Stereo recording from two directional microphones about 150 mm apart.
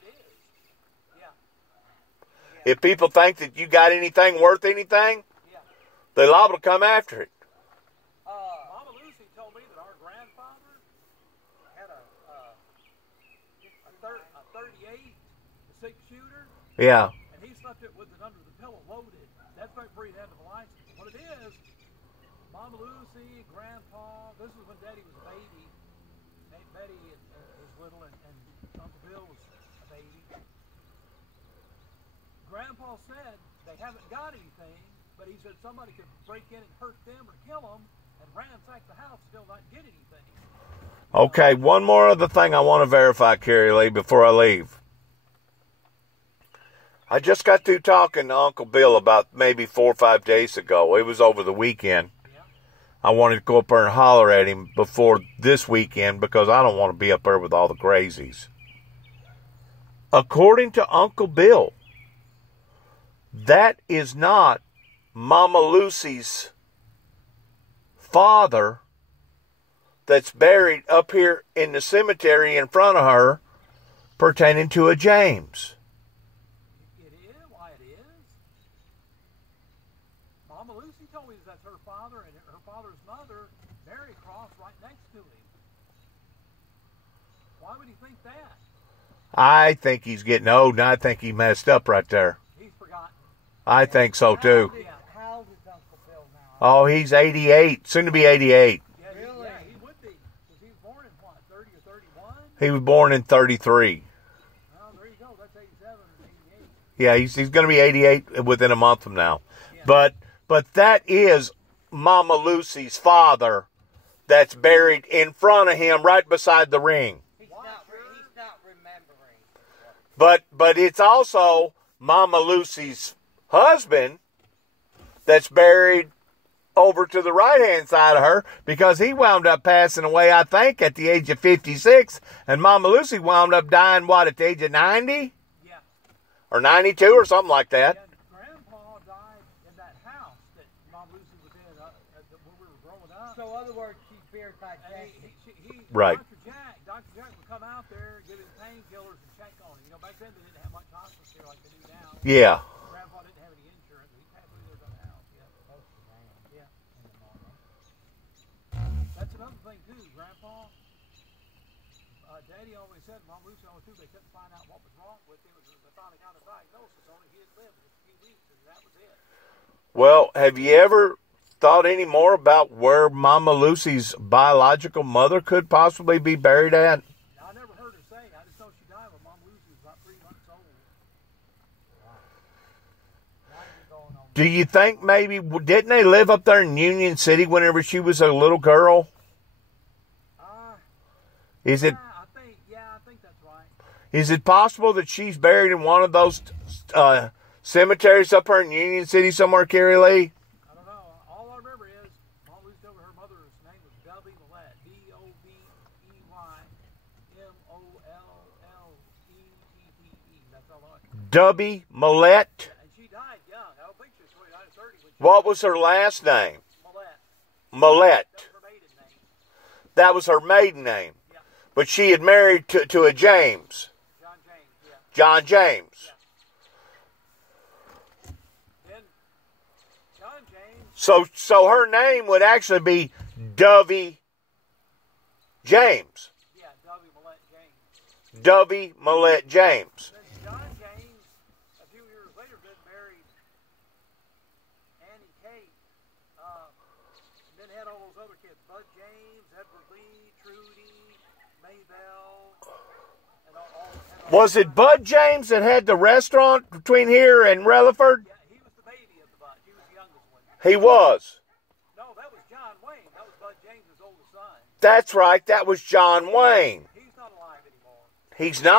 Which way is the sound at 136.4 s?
25° left (ahead or behind).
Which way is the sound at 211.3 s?
30° left (ahead or behind).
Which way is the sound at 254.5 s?
25° left (ahead or behind).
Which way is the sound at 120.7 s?
25° left (ahead or behind).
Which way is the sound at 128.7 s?
30° left (ahead or behind).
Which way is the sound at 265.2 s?
25° left (ahead or behind).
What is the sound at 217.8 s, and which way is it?
Speech, 30° left (ahead or behind).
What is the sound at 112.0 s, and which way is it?
Speech, 25° left (ahead or behind).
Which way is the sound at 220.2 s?
25° left (ahead or behind).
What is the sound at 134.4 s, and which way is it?
Speech, 25° left (ahead or behind).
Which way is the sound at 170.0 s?
30° left (ahead or behind).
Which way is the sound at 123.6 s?
30° left (ahead or behind).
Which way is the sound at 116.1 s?
25° left (ahead or behind).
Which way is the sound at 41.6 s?
25° left (ahead or behind).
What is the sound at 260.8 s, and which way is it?
Speech, 30° left (ahead or behind).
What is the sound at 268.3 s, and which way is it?
Speech, 25° left (ahead or behind).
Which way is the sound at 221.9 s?
30° left (ahead or behind).